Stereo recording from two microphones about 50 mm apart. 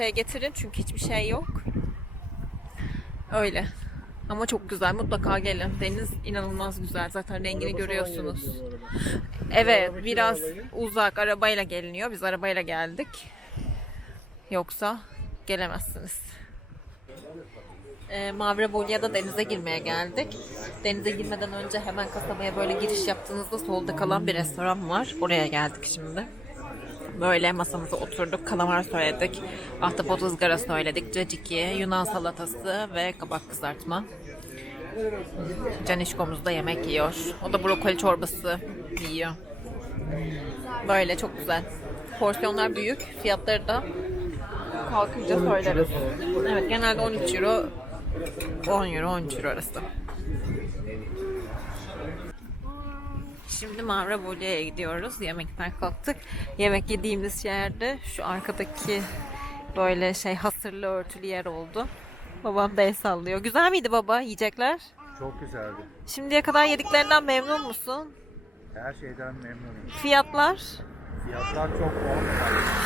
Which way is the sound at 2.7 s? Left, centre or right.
Centre.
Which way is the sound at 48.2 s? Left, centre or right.
Right.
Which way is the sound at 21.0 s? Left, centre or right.
Left.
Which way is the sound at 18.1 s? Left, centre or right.
Centre.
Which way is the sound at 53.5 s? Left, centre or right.
Left.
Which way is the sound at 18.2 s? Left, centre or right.
Centre.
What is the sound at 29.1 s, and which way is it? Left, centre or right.
A woman's voice, centre.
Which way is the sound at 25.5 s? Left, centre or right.
Left.